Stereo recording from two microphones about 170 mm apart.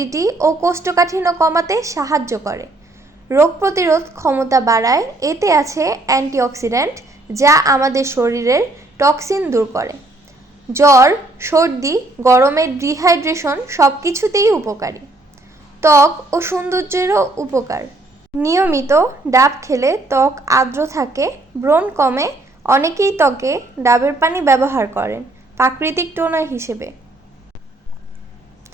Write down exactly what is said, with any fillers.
Acidity ও কোষ্ঠকাঠিন্য কমাতে সাহায্য করে। রোগ প্রতিরোধ ক্ষমতা বাড়ায়। এতে আছে অ্যান্টিঅক্সিডেন্ট যা আমাদের শরীরের টক্সিন দূর করে। জ্বর, সর্দি, গরমের ডিহাইড্রেশন সব কিছুতেই উপকারী। ত্বক ও সৌন্দর্যেরও উপকার। নিয়মিত ডাব খেলে ত্বক আর্দ্র থাকে, ব্রণ কমে। অনেকেই ত্বকে ডাবের পানি ব্যবহার করেন প্রাকৃতিক টোনার হিসেবে।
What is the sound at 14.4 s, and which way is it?
A woman's voice, 20° right (ahead or behind).